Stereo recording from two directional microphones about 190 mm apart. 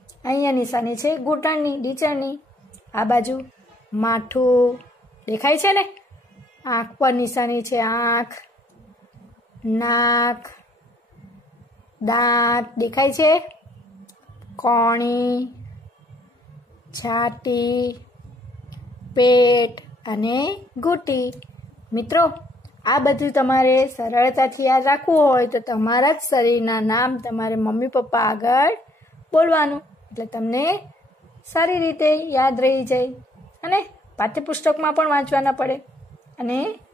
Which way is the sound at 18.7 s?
25° left (ahead or behind).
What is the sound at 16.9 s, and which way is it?
Speech, 20° left (ahead or behind).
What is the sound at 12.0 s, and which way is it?
A woman's voice, 20° left (ahead or behind).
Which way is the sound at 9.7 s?
15° left (ahead or behind).